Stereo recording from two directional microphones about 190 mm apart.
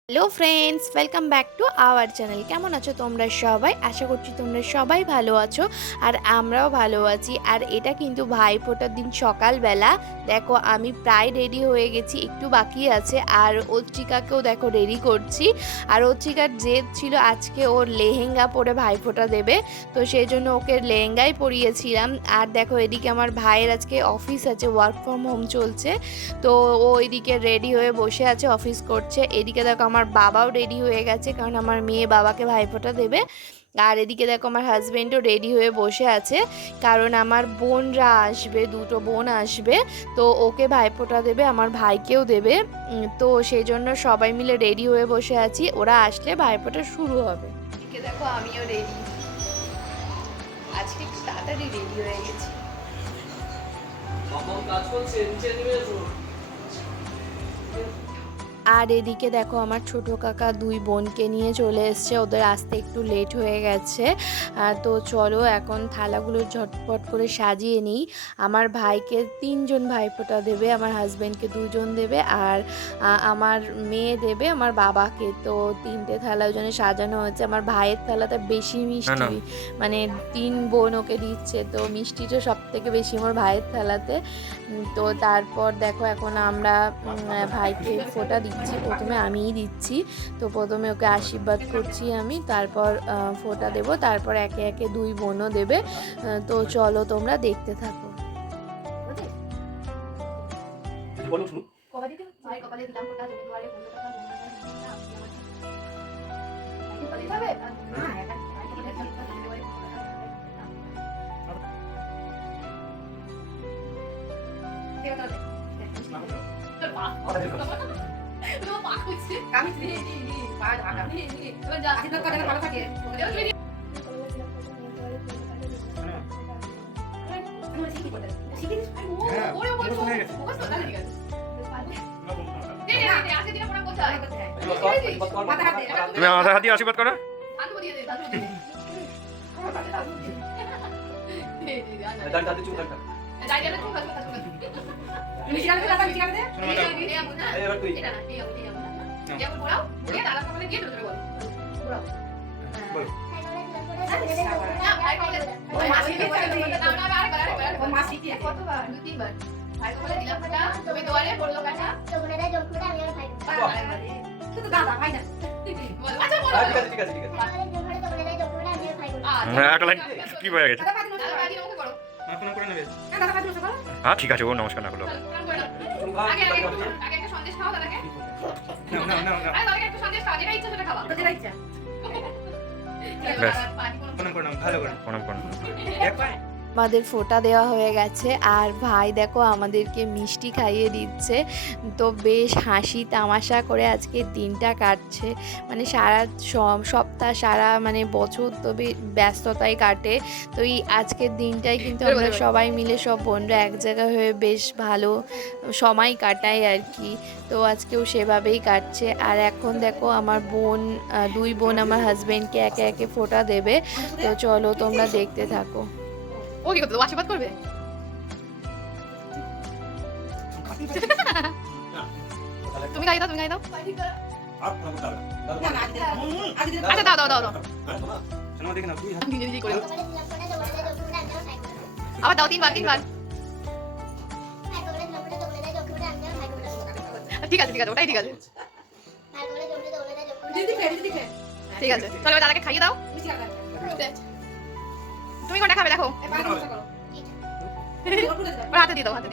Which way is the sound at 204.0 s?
50° right (ahead or behind).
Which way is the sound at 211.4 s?
45° right (ahead or behind).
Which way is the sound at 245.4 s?
10° left (ahead or behind).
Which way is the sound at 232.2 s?
10° left (ahead or behind).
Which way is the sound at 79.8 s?
35° right (ahead or behind).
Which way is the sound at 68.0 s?
35° right (ahead or behind).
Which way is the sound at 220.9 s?
5° left (ahead or behind).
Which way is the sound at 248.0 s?
10° left (ahead or behind).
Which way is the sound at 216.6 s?
5° left (ahead or behind).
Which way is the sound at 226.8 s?
5° left (ahead or behind).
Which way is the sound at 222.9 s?
5° left (ahead or behind).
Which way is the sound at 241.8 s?
10° left (ahead or behind).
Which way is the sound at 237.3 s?
10° left (ahead or behind).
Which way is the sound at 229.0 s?
5° left (ahead or behind).